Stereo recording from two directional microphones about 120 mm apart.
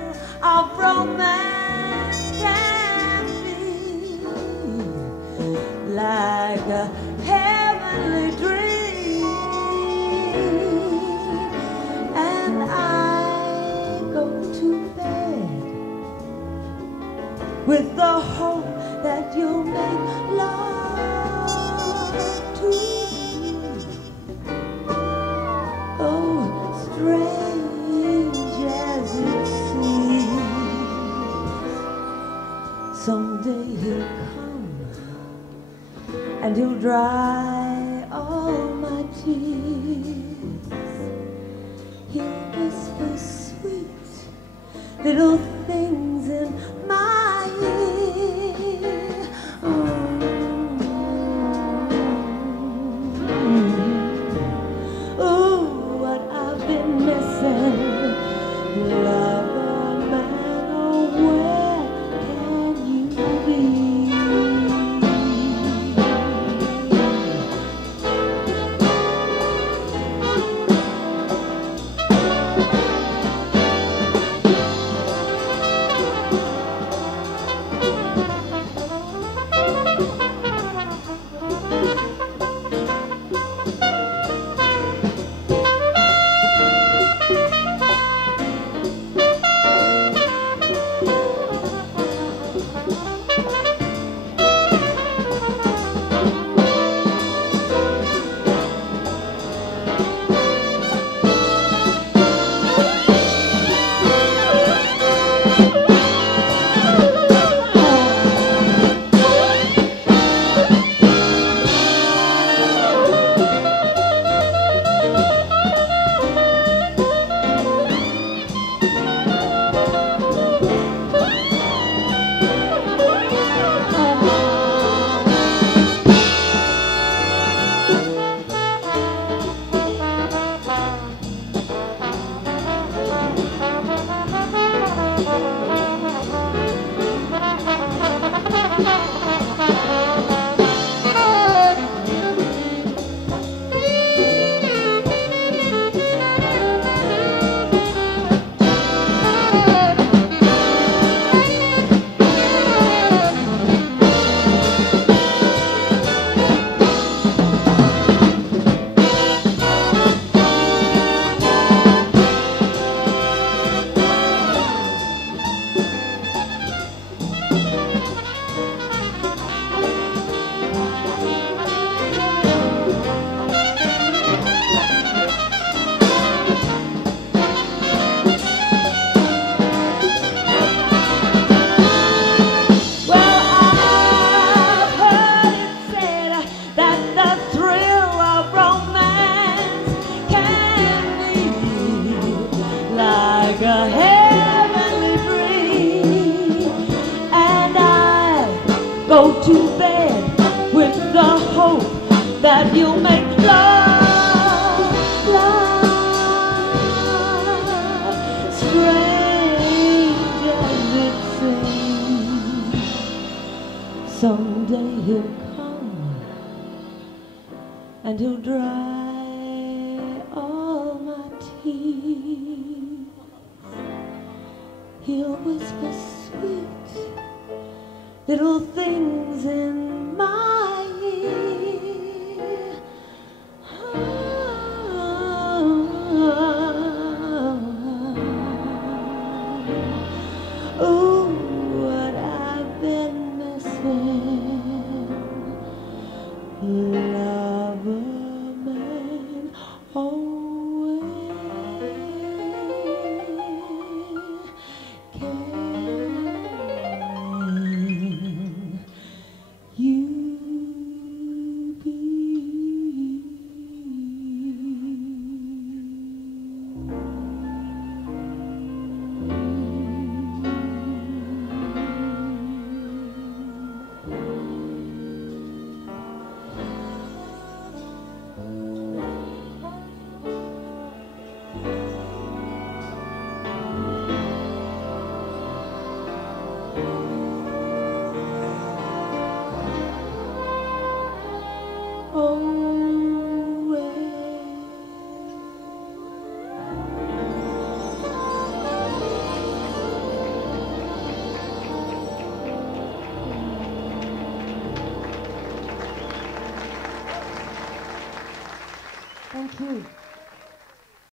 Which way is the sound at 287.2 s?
40° right (ahead or behind).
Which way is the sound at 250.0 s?
45° right (ahead or behind).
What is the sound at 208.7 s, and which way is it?
Music, 40° right (ahead or behind).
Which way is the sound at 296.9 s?
40° right (ahead or behind).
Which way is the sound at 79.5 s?
40° right (ahead or behind).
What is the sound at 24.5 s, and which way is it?
Music, 30° right (ahead or behind).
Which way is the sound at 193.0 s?
40° right (ahead or behind).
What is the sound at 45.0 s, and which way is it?
Music, 35° right (ahead or behind).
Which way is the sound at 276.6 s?
40° right (ahead or behind).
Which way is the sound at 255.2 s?
40° right (ahead or behind).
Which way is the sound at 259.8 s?
45° right (ahead or behind).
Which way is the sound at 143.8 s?
40° right (ahead or behind).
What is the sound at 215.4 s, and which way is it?
Music, 40° right (ahead or behind).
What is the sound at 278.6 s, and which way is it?
Music, 40° right (ahead or behind).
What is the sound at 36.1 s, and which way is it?
Music, 30° right (ahead or behind).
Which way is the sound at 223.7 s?
40° right (ahead or behind).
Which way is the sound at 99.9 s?
40° right (ahead or behind).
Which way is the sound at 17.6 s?
30° right (ahead or behind).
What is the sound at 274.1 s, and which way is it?
Music, 40° right (ahead or behind).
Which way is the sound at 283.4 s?
40° right (ahead or behind).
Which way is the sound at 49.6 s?
25° right (ahead or behind).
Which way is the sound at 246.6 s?
45° right (ahead or behind).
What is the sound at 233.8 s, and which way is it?
Music, 40° right (ahead or behind).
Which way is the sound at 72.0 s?
40° right (ahead or behind).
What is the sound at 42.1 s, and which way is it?
Music, 30° right (ahead or behind).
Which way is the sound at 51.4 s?
25° right (ahead or behind).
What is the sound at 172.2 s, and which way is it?
Music, 40° right (ahead or behind).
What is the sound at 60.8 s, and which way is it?
Music, 40° right (ahead or behind).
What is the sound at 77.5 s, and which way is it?
Music, 40° right (ahead or behind).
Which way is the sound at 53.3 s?
25° right (ahead or behind).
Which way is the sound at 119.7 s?
40° right (ahead or behind).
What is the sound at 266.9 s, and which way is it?
Music, 40° right (ahead or behind).